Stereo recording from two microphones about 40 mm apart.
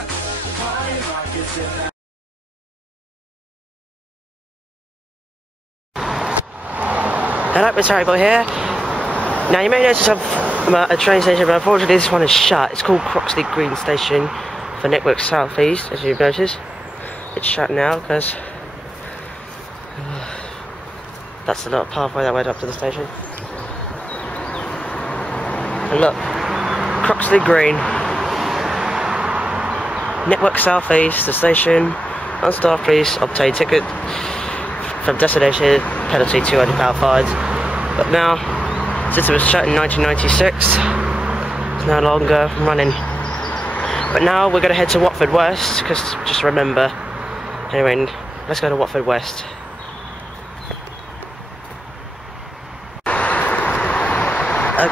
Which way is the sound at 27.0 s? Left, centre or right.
Left.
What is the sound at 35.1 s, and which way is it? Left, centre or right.
Speech, left.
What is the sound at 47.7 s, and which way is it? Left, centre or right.
Speech, centre.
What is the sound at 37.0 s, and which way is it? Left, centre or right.
Speech, centre.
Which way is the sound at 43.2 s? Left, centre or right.
Left.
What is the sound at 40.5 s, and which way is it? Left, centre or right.
Speech, right.